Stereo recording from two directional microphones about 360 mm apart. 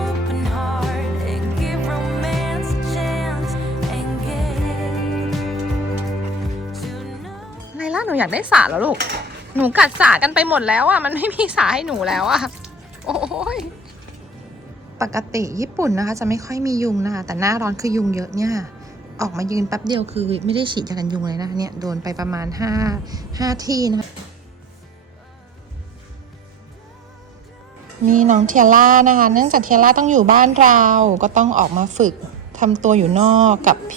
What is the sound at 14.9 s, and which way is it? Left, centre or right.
A woman's voice, centre.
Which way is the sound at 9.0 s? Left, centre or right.
Right.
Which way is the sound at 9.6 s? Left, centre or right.
Centre.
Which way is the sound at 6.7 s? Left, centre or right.
Centre.